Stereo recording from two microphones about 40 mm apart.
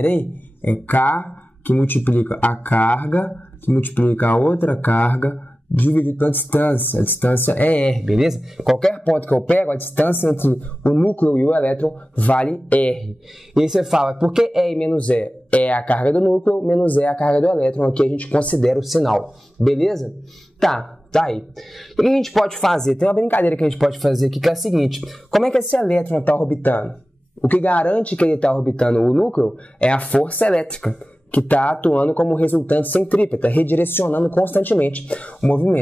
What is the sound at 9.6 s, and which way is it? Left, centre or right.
Speech, left.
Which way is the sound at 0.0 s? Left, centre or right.
Left.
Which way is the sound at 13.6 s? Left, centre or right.
Centre.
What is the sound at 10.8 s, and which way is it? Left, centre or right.
Speech, left.